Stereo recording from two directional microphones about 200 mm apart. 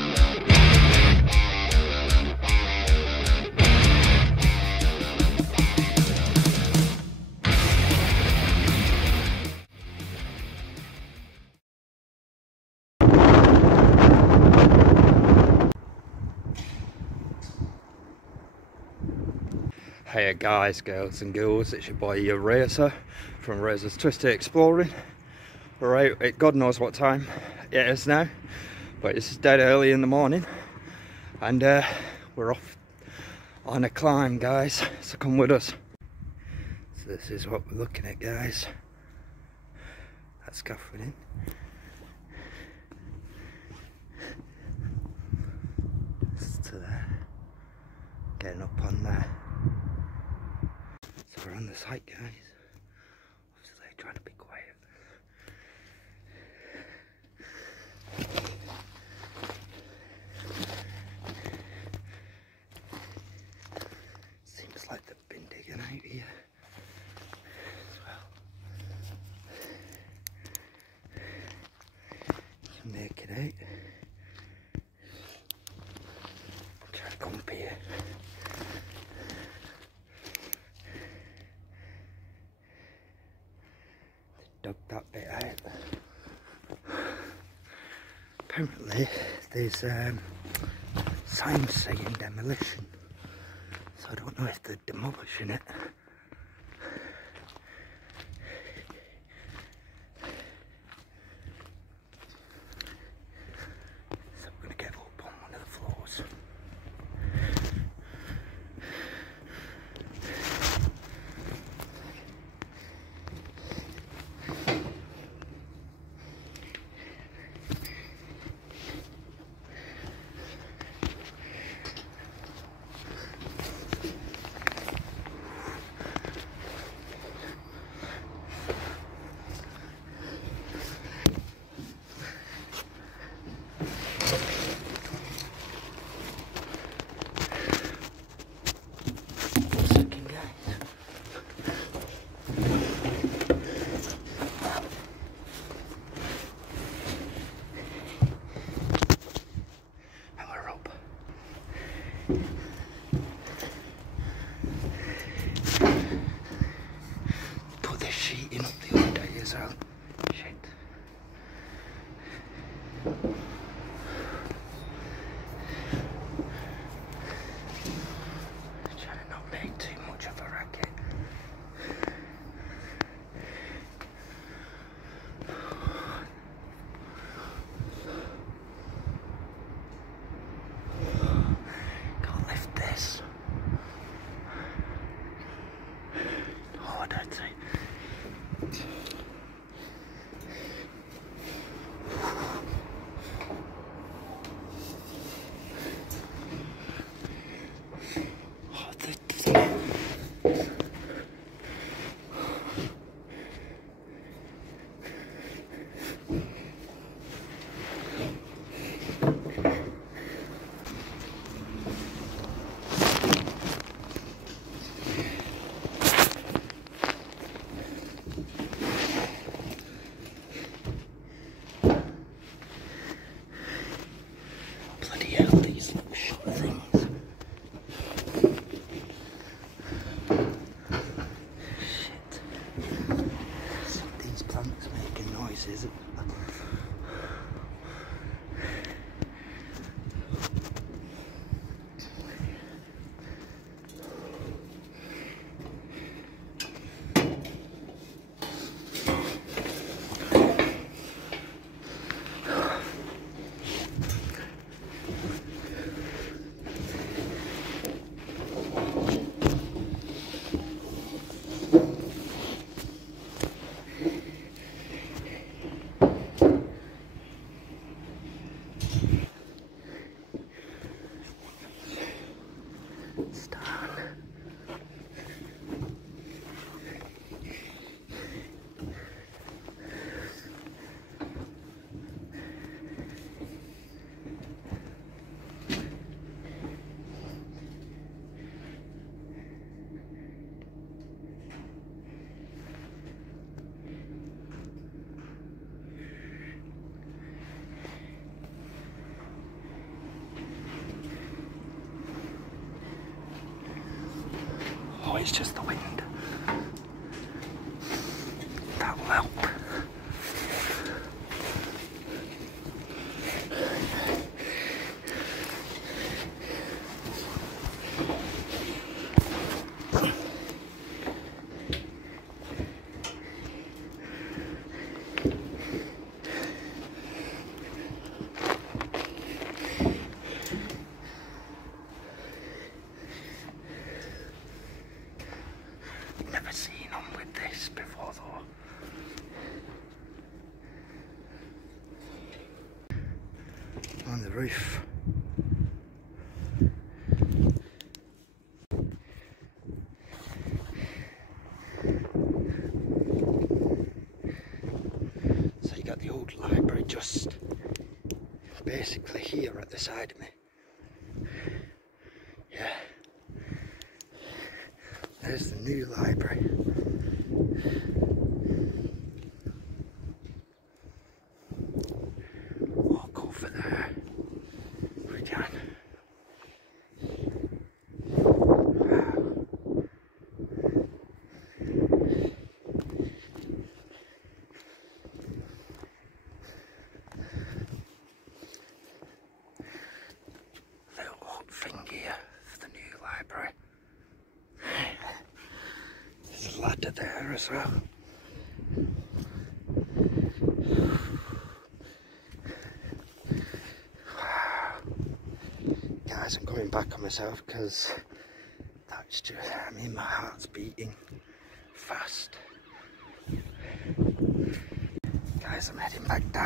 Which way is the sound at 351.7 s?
15° right (ahead or behind).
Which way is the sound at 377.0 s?
25° right (ahead or behind).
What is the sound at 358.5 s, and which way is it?
Speech, 5° right (ahead or behind).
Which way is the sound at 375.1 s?
10° right (ahead or behind).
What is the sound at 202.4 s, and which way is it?
Snort, 50° right (ahead or behind).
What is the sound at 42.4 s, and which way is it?
Snort, 10° right (ahead or behind).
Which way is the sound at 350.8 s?
5° right (ahead or behind).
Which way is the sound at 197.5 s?
55° right (ahead or behind).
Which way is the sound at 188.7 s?
35° right (ahead or behind).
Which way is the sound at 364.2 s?
20° right (ahead or behind).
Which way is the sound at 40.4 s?
5° right (ahead or behind).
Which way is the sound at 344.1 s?
5° right (ahead or behind).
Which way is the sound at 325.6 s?
20° right (ahead or behind).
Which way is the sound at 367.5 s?
25° right (ahead or behind).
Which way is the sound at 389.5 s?
15° right (ahead or behind).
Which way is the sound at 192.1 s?
20° right (ahead or behind).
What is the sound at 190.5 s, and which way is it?
Train, 25° right (ahead or behind).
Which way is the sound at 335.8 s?
Centre (ahead or behind).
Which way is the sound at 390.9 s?
10° right (ahead or behind).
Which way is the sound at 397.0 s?
10° right (ahead or behind).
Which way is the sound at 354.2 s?
5° right (ahead or behind).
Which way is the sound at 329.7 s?
35° right (ahead or behind).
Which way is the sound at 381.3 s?
15° right (ahead or behind).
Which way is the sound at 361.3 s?
5° right (ahead or behind).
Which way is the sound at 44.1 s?
15° right (ahead or behind).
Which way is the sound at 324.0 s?
15° right (ahead or behind).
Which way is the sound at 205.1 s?
70° right (ahead or behind).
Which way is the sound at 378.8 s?
10° right (ahead or behind).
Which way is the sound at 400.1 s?
25° right (ahead or behind).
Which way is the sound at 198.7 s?
35° right (ahead or behind).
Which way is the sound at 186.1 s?
35° right (ahead or behind).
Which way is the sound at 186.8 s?
15° right (ahead or behind).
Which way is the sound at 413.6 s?
5° right (ahead or behind).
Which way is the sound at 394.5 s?
10° right (ahead or behind).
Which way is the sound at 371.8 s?
10° right (ahead or behind).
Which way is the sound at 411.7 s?
10° right (ahead or behind).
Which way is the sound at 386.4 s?
15° right (ahead or behind).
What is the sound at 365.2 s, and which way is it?
Speech, 10° right (ahead or behind).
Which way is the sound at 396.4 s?
35° right (ahead or behind).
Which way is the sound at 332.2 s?
15° right (ahead or behind).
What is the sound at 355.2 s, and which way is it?
Speech, centre (ahead or behind).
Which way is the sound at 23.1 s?
Centre (ahead or behind).